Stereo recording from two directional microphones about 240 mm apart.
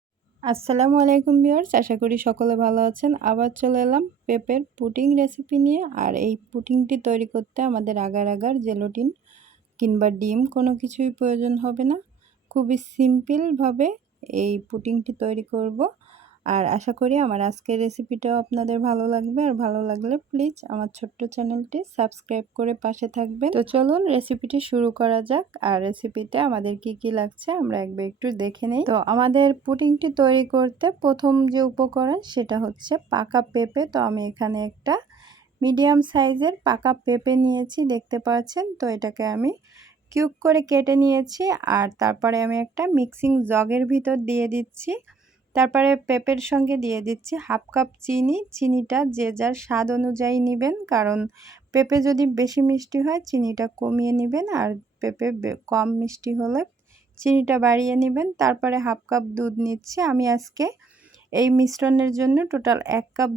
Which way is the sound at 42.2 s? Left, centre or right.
Centre.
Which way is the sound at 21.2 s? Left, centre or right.
Right.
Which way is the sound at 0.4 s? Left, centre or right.
Right.